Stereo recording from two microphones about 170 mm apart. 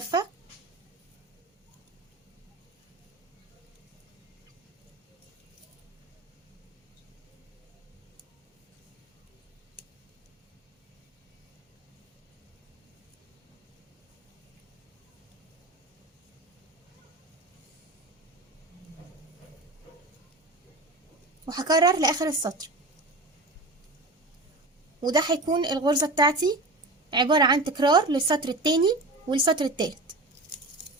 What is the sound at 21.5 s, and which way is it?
Speech, 25° right (ahead or behind).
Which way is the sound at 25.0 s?
25° right (ahead or behind).